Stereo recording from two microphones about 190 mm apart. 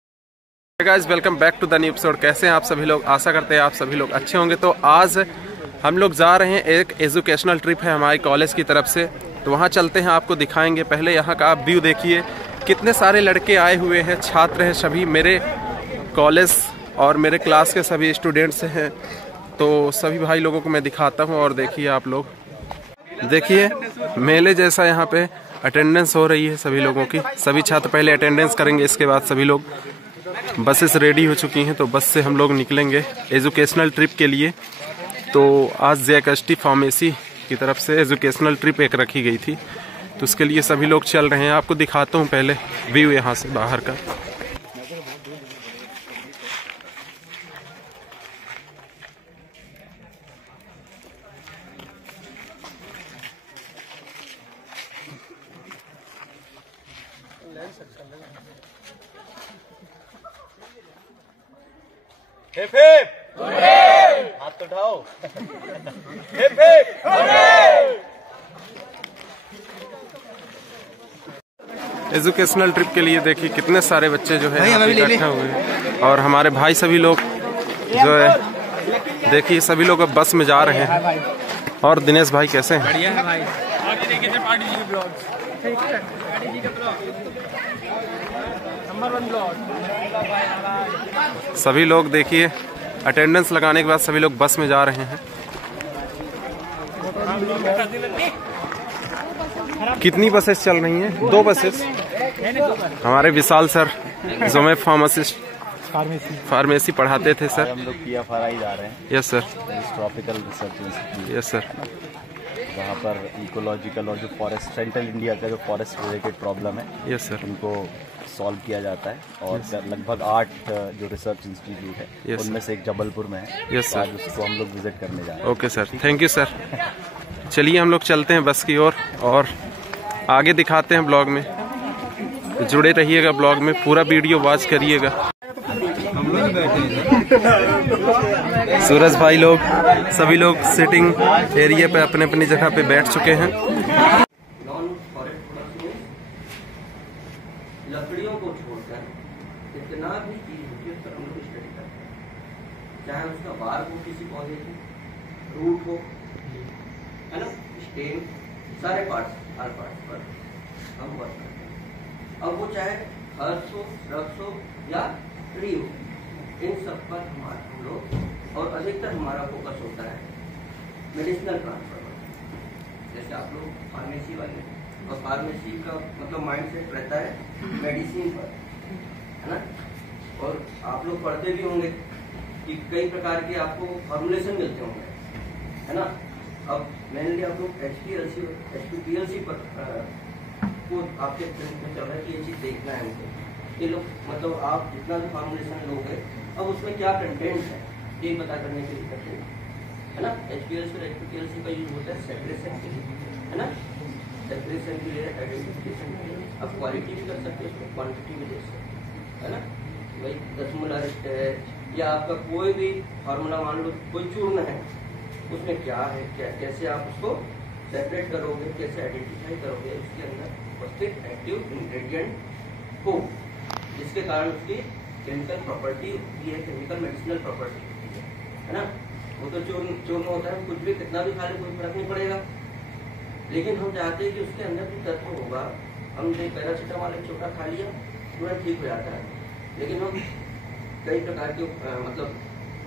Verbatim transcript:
Guys welcome back to the new episode. कैसे हैं आप सभी लोग? आशा करते हैं आप सभी लोग अच्छे होंगे। तो आज हम लोग जा रहे हैं, एक एजुकेशनल ट्रिप है हमारी कॉलेज की तरफ से, तो वहाँ चलते हैं, आपको दिखाएंगे। पहले यहाँ का आप व्यू देखिए, कितने सारे लड़के आए हुए हैं, छात्र हैं सभी, मेरे कॉलेज और मेरे क्लास के सभी स्टूडेंट्स हैं। तो सभी भाई लोगों को मैं दिखाता हूँ और देखिए आप लोग, देखिए मेले जैसा यहाँ पे अटेंडेंस हो रही है सभी लोगों की। सभी छात्र पहले अटेंडेंस करेंगे, इसके बाद सभी लोग, बसेस रेडी हो चुकी हैं, तो बस से हम लोग निकलेंगे एजुकेशनल ट्रिप के लिए। तो आज जैकस्टी फार्मेसी की तरफ से एजुकेशनल ट्रिप एक रखी गई थी, तो उसके लिए सभी लोग चल रहे हैं। आपको दिखाता हूँ पहले व्यू यहाँ से बाहर का। हिप हिप हुर्रे, हाथ तो उठाओ। Hip hip hurray. Educational trip के लिए देखिए कितने सारे बच्चे जो है इकट्ठे हुए हैं, और हमारे भाई सभी लोग जो है देखिए सभी लोग अब बस में जा रहे हैं। और दिनेश भाई कैसे हैं? बढ़िया है भाई। आगे देखिए पार्टी जी के ब्लॉग्स, पार्टी जी का ब्लॉग नंबर वन ब्लॉग। सभी लोग देखिए अटेंडेंस लगाने के बाद सभी लोग बस में जा रहे हैं। कितनी बसेस चल रही हैं? दो बसेस। हमारे विशाल सर जो मैं फार्मासिस्ट फार्मेसी पढ़ाते थे सर, हम लोग किया फराई जा रहे हैं। Yes sir. Tropical research institute. Yes sir. वहाँ पर इकोलॉजिकल और जो फॉरेस्ट, सेंट्रल इंडिया का जो फॉरेस्ट रिलेटेड प्रॉब्लम है, यस सर, उनको सॉल्व किया जाता है। और लगभग आठ जो रिसर्च इंस्टीट्यूट है, yes, उनमें से एक जबलपुर में है। Yes sir. आज उसको हम लोग विजिट करने जा रहे हैं। Okay sir, thank you sir. चलिए हम लोग चलते हैं बस की ओर, और, और आगे दिखाते हैं ब्लॉग में। जुड़े रहिएगा ब्लॉग में, पूरा वीडियो वॉच करिएगा। सूरज भाई लोग सभी लोग सिटिंग एरिया पे अपने अपनी जगह पे बैठ चुके हैं। लकड़ियों को छोड़कर इतना भी चीज होती है तो हम लोग स्टडी करते हैं, चाहे उसका बार हो, किसी पौधे की रूट हो, है ना, स्टेम, सारे पार्ट्स, हर पार्ट पर हम वर्क करते हैं। अब वो चाहे हर्ब्स हो, श्रब्स हो या ट्री हो, इन सब पर हमारा हम लोग, और अधिकतर हमारा फोकस होता है मेडिसिनल प्लांट पर। जैसे आप लोग फार्मेसी वाले, और फार्मेसी का मतलब माइंडसेट रहता है मेडिसिन पर, है ना। और आप लोग पढ़ते भी होंगे कि कई प्रकार के आपको फॉर्मुलेशन मिलते होंगे, है ना। अब मेनली आप लोग H P L C H P P L C पर को आपके में चल रहा है कि ये चीज देखना है उनको, ये लोग मतलब आप जितना भी फॉर्मुलेशन लोगे, अब उसमें क्या कंटेंट है ये पता करने के लिए करते हैं, है ना। एच पी एल सी और H P P L C का यूज होता है सेपरेशन के लिए, है ना, सेपरेशन के लिए, आइडेंटिफिकेशन के लिए। अब क्वालिटी भी कर सकते हैं, उसमें क्वांटिटी भी दे सकते हैं, है ना। भाई दशमलव है या आपका कोई भी फार्मूला, मान लो कोई चूर्ण है, उसमें क्या है, क्या कैसे आप उसको सेपरेट करोगे, कैसे आइडेंटिफाई करोगे, उसके अंदर उपस्थित एक्टिव इंग्रेडिएंट को, जिसके कारण उसकी केमिकल प्रॉपर्टी होती है, केमिकल मेडिसिनल प्रॉपर्टी होती है, है ना। वो तो चूर्ण चूर्ण होता है, कुछ भी कितना भी खा ले कोई फर्क नहीं पड़ेगा, लेकिन हम चाहते हैं कि उसके अंदर भी तत्व होगा। हम जो पैरासीटामॉल एक छोटा खा लिया तुरंत ठीक हो जाता है, लेकिन हम कई प्रकार के मतलब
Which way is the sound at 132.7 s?
5° right (ahead or behind).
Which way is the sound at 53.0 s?
40° right (ahead or behind).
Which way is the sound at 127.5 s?
Centre (ahead or behind).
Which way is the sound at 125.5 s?
5° right (ahead or behind).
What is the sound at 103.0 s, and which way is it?
Speech, 10° left (ahead or behind).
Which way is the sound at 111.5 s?
5° right (ahead or behind).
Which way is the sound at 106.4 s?
5° right (ahead or behind).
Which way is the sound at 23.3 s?
10° right (ahead or behind).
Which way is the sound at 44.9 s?
40° right (ahead or behind).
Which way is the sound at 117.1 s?
5° right (ahead or behind).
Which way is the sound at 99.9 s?
10° left (ahead or behind).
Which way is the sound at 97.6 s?
20° left (ahead or behind).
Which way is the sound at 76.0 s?
Centre (ahead or behind).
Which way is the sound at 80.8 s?
15° left (ahead or behind).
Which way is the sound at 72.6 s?
10° right (ahead or behind).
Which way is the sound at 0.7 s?
Centre (ahead or behind).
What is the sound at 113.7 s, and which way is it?
Speech, 10° left (ahead or behind).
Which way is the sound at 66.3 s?
10° left (ahead or behind).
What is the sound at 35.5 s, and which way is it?
A man's voice, 10° right (ahead or behind).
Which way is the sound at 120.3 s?
20° left (ahead or behind).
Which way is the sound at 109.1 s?
5° right (ahead or behind).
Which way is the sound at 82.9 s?
30° left (ahead or behind).